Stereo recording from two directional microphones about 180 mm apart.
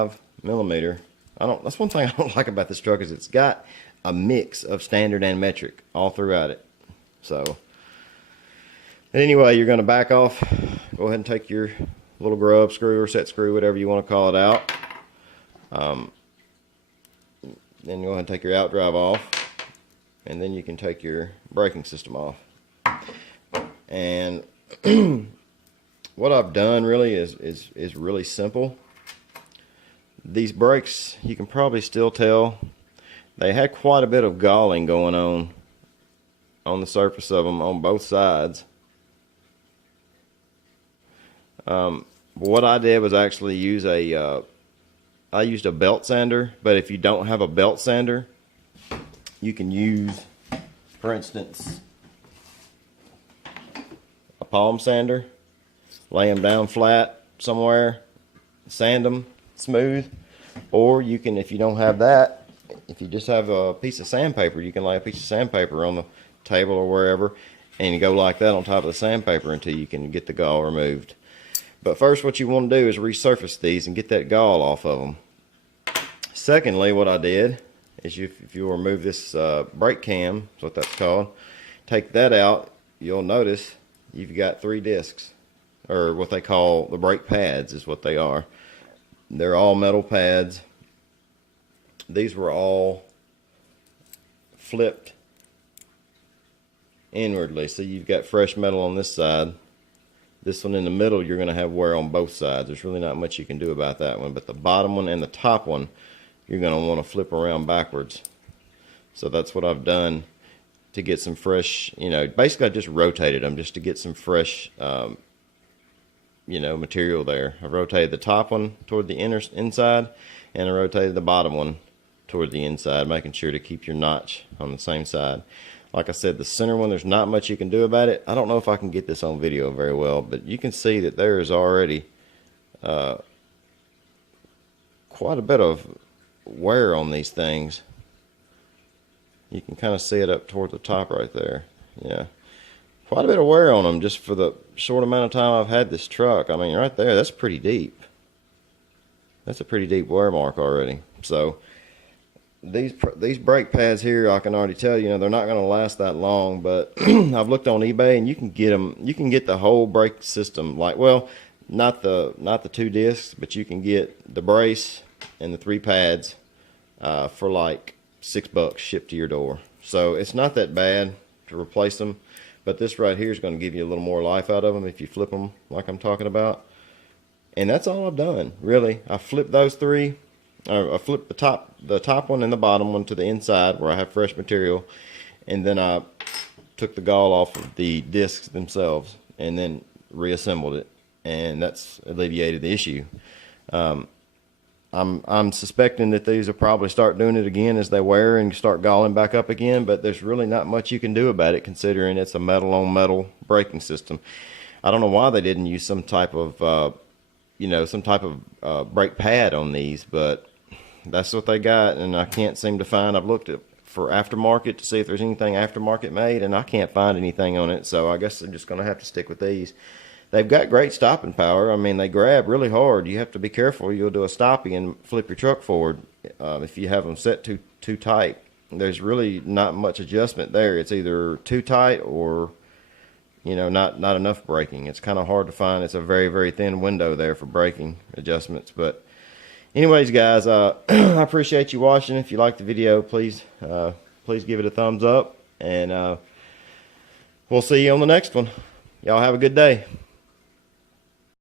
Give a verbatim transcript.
millimeter. I don't. That's one thing I don't like about this truck is it's got a mix of standard and metric all throughout it. So anyway, you're going to back off. Go ahead and take your little grub screw or set screw, whatever you want to call it, out. Um, then go ahead and take your out drive off, and then you can take your braking system off. And what I've done really is is is really simple. These brakes, you can probably still tell they had quite a bit of galling going on on the surface of them on both sides. Um, what I did was actually use a uh, I used a belt sander, but if you don't have a belt sander, you can use, for instance, a palm sander. Lay them down flat somewhere, sand them smooth, or you can, if you don't have that, if you just have a piece of sandpaper, you can lay a piece of sandpaper on the table or wherever, and you go like that on top of the sandpaper until you can get the gall removed. But first, what you want to do is resurface these and get that gall off of them. Secondly, what I did is you, if you remove this uh, brake cam, that's what that's called, take that out, you'll notice you've got three discs, or what they call the brake pads is what they are. They're all metal pads. These were all flipped inwardly, so you've got fresh metal on this side. This one in the middle, you're going to have wear on both sides. There's really not much you can do about that one, but the bottom one and the top one, you're going to want to flip around backwards. So that's what I've done to get some fresh, you know, basically I just rotated them just to get some fresh um, you know, material there. I rotated the top one toward the inner inside, and I rotated the bottom one toward the inside, making sure to keep your notch on the same side. Like I said, the center one, there's not much you can do about it. I don't know if I can get this on video very well, but you can see that there is already uh, quite a bit of wear on these things. You can kind of see it up toward the top right there. Yeah. Quite a bit of wear on them just for the short amount of time I've had this truck. I mean, right there, that's pretty deep. That's a pretty deep wear mark already. So these these brake pads here, I can already tell you, you know, they're not going to last that long. But I've looked on eBay, and you can get them. You can get the whole brake system, like, well, not the not the two discs, but you can get the brace and the three pads uh, for like six bucks shipped to your door. So it's not that bad to replace them. But this right here is going to give you a little more life out of them if you flip them like I'm talking about. And that's all I've done, really. I flipped those three. I flipped the top, the top one and the bottom one to the inside where I have fresh material. And then I took the gall off of the discs themselves and then reassembled it. And that's alleviated the issue. Um, I'm, I'm suspecting that these will probably start doing it again as they wear and start galling back up again, but there's really not much you can do about it considering it's a metal on metal braking system. I don't know why they didn't use some type of, uh, you know, some type of uh, brake pad on these, but that's what they got, and I can't seem to find. I've looked at for aftermarket to see if there's anything aftermarket made, and I can't find anything on it, so I guess I'm just going to have to stick with these. They've got great stopping power. I mean, they grab really hard. You have to be careful. You'll do a stoppie and flip your truck forward uh, if you have them set too too tight. There's really not much adjustment there. It's either too tight or, you know, not not enough braking. It's kind of hard to find. It's a very very thin window there for braking adjustments. But anyways, guys, uh, I appreciate you watching. If you like the video, please uh, please give it a thumbs up, and uh, we'll see you on the next one. Y'all have a good day.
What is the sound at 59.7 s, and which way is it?
Speech, centre (ahead or behind).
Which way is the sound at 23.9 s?
45° right (ahead or behind).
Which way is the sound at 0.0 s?
45° right (ahead or behind).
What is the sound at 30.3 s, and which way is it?
Speech, 45° right (ahead or behind).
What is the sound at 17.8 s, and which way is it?
Speech, 40° right (ahead or behind).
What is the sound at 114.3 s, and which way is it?
Speech, 45° right (ahead or behind).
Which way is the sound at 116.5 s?
40° right (ahead or behind).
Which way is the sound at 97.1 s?
45° right (ahead or behind).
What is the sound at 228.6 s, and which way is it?
Speech, 45° right (ahead or behind).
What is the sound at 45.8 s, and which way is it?
Speech, 45° right (ahead or behind).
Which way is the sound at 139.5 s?
35° right (ahead or behind).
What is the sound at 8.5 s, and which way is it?
Speech, 45° right (ahead or behind).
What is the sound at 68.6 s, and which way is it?
Speech, 40° right (ahead or behind).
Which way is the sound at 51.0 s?
10° left (ahead or behind).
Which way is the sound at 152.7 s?
45° right (ahead or behind).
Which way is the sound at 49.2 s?
50° right (ahead or behind).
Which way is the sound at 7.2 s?
45° right (ahead or behind).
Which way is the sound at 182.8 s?
40° right (ahead or behind).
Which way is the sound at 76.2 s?
50° right (ahead or behind).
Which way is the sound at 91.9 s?
45° right (ahead or behind).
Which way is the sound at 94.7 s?
45° right (ahead or behind).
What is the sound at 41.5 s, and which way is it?
Speech, 40° right (ahead or behind).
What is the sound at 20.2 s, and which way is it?
Speech, 40° right (ahead or behind).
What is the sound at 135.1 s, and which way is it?
Speech, 35° right (ahead or behind).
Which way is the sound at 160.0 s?
45° right (ahead or behind).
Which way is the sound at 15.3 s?
40° right (ahead or behind).